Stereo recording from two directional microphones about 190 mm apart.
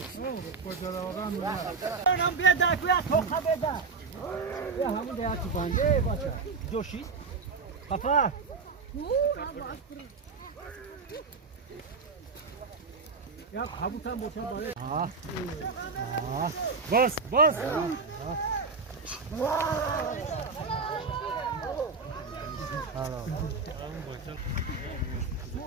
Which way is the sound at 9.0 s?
60° left (ahead or behind).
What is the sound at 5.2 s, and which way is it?
Speech, 40° left (ahead or behind).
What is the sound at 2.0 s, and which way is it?
Speech, 75° left (ahead or behind).